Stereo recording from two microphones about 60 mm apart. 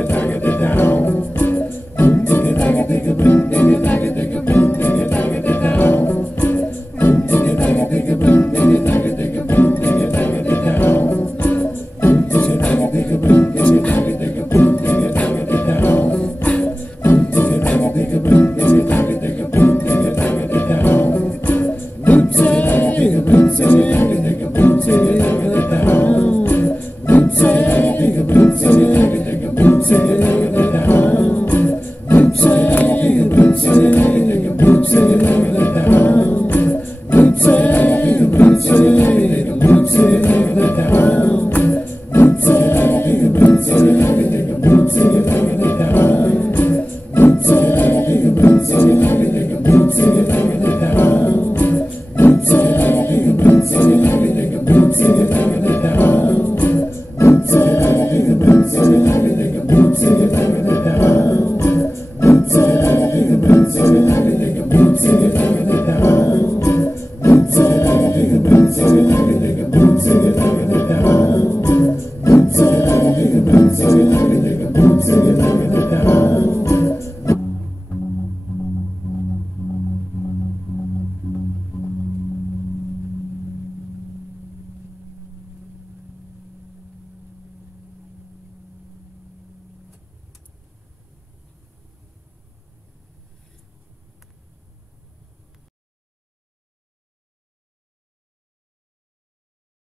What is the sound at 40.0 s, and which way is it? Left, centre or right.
Music, left.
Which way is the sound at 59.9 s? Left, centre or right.
Left.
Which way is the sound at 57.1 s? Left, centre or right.
Left.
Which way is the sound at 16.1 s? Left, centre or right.
Left.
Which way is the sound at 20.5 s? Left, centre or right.
Left.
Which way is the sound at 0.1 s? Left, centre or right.
Left.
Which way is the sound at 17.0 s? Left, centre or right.
Left.